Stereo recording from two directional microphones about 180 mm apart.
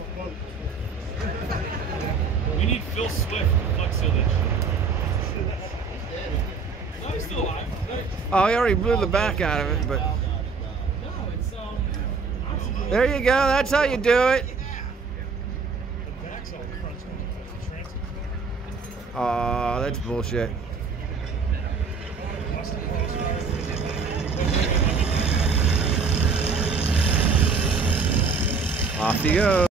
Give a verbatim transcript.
We need Phil Swift to flex seal this shit. No, he's still alive. Oh, he already blew the back out of it, but. No, it's, um. There you go, that's how you do it. Oh, that's bullshit. Off you go.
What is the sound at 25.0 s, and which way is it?
Vehicle, 5° right (ahead or behind).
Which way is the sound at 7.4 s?
40° left (ahead or behind).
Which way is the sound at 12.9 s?
5° left (ahead or behind).